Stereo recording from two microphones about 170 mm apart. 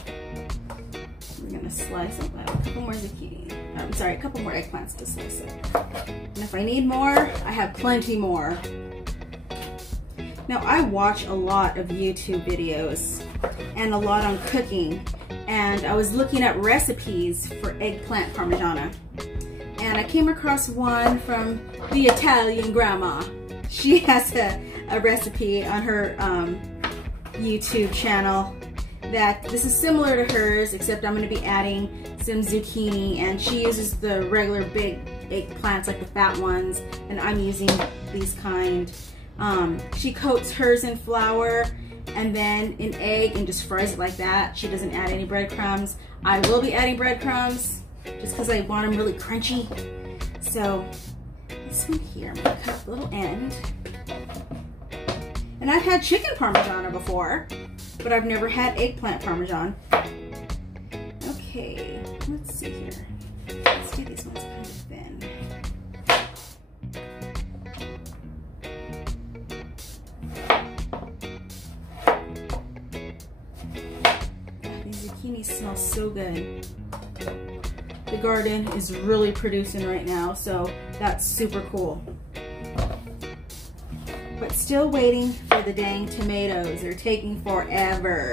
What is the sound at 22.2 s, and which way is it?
A woman's voice, 20° left (ahead or behind).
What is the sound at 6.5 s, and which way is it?
A woman's voice, 15° left (ahead or behind).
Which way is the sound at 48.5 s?
20° left (ahead or behind).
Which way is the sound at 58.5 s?
20° left (ahead or behind).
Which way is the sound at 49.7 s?
Centre (ahead or behind).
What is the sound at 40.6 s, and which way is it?
A woman's voice, 20° left (ahead or behind).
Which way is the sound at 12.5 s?
15° left (ahead or behind).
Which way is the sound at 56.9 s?
Centre (ahead or behind).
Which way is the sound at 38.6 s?
Centre (ahead or behind).